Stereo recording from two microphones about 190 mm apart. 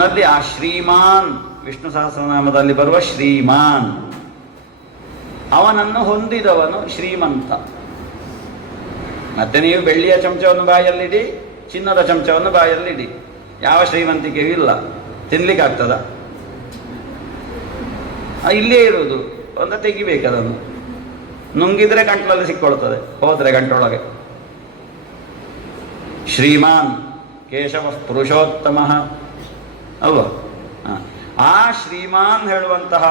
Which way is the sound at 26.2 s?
55° right (ahead or behind).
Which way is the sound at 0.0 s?
55° right (ahead or behind).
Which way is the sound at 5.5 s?
55° right (ahead or behind).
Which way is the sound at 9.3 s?
55° right (ahead or behind).